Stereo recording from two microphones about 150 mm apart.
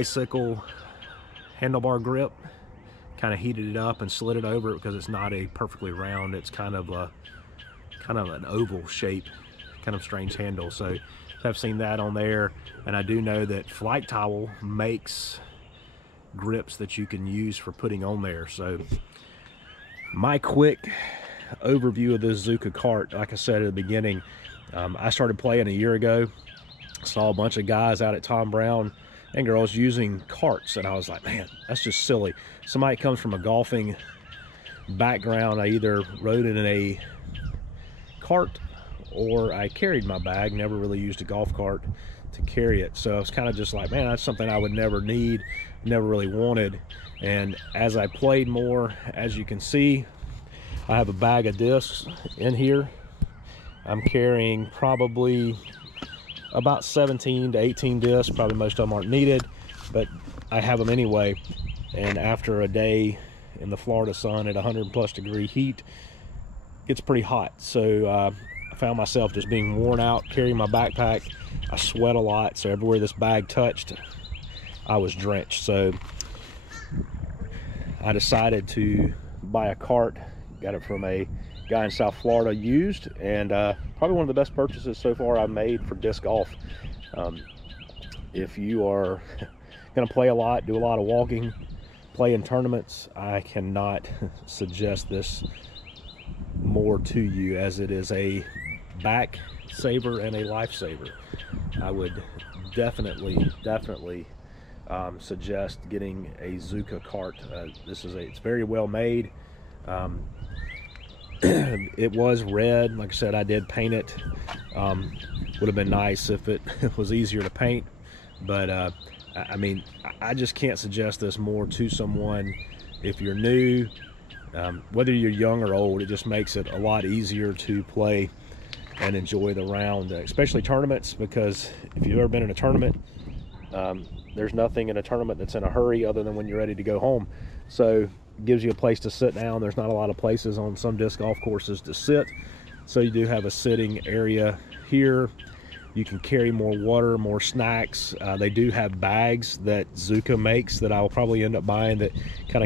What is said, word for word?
bicycle handlebar grip. Kind of heated it up and slid it over it because it's not a perfectly round. It's kind of a kind of an oval shape, kind of strange handle. So I've seen that on there, and I do know that Flight Towel makes grips that you can use for putting on there. So my quick overview of this Zuca cart, like I said at the beginning, um, I started playing a year ago. Saw a bunch of guys out at Tom Brown and girls using carts, and I was like, man, that's just silly. Somebody comes from a golfing background. I either rode in a cart or I carried my bag, never really used a golf cart to carry it. So I was kind of just like, man, that's something I would never need, never really wanted. And as I played more, as you can see, I have a bag of discs in here. I'm carrying probably about seventeen to eighteen discs. Probably most of them aren't needed, but I have them anyway. And after a day in the Florida sun at one hundred plus degree heat, it gets pretty hot. So uh, I found myself just being worn out carrying my backpack. I sweat a lot, so everywhere this bag touched, I was drenched. So I decided to buy a cart. Got it from a guy in South Florida used, and uh, probably one of the best purchases so far I've made for disc golf. Um, if you are going to play a lot, do a lot of walking, play in tournaments, I cannot suggest this more to you, as it is a back saver and a lifesaver. I would definitely, definitely um, suggest getting a Zuca cart. Uh, this is a, it's very well made. Um, it was red. Like I said, I did paint it. Um, would have been nice if it was easier to paint, but uh, I mean, I just can't suggest this more to someone. If you're new, um, whether you're young or old, it just makes it a lot easier to play and enjoy the round, especially tournaments, because if you've ever been in a tournament, um, there's nothing in a tournament that's in a hurry other than when you're ready to go home. So it gives you a place to sit down. There's not a lot of places on some disc golf courses to sit, so you do have a sitting area here. You can carry more water, more snacks. Uh, they do have bags that Zuca makes that I'll probably end up buying that kind of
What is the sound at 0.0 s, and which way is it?
Speech, 20° right (ahead or behind).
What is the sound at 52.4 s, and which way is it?
Speech, 15° right (ahead or behind).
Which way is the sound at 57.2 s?
15° right (ahead or behind).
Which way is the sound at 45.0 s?
15° right (ahead or behind).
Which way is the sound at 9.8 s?
20° right (ahead or behind).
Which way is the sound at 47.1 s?
20° right (ahead or behind).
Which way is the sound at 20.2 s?
15° right (ahead or behind).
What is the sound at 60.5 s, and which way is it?
Speech, 15° right (ahead or behind).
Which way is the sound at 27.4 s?
20° right (ahead or behind).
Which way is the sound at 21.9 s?
20° right (ahead or behind).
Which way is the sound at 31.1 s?
25° right (ahead or behind).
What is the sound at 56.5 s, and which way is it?
Speech, 60° right (ahead or behind).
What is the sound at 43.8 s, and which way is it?
Speech, 25° right (ahead or behind).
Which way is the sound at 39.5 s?
25° right (ahead or behind).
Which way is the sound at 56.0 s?
5° right (ahead or behind).